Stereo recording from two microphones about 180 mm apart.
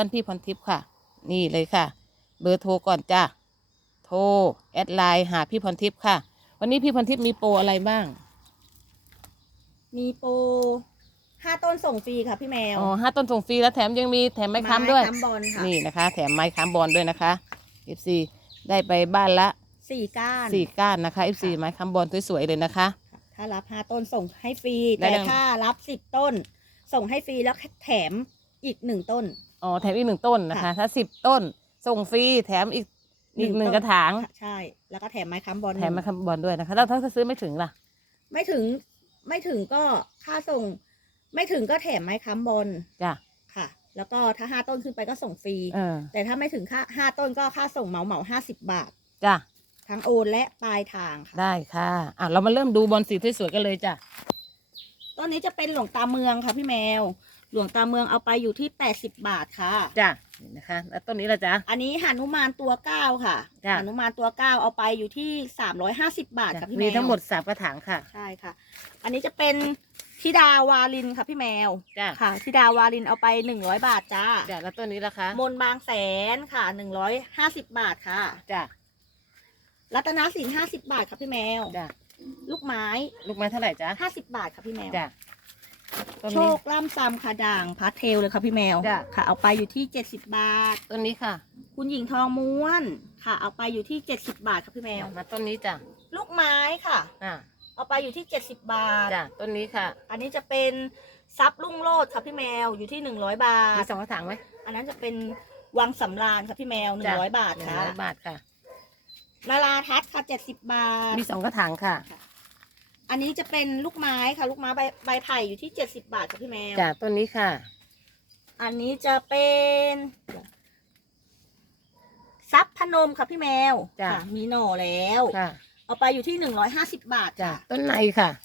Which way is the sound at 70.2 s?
50° left (ahead or behind).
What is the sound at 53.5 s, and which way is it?
Speech, 10° left (ahead or behind).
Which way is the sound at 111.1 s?
10° left (ahead or behind).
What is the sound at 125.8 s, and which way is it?
Speech, 70° left (ahead or behind).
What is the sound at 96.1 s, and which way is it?
A woman's voice, 35° left (ahead or behind).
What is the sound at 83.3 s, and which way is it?
Speech, 15° left (ahead or behind).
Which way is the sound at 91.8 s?
30° left (ahead or behind).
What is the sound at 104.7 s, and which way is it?
A woman's voice, 45° left (ahead or behind).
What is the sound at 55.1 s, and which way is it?
A woman's voice, 35° left (ahead or behind).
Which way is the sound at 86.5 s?
40° left (ahead or behind).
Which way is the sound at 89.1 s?
65° left (ahead or behind).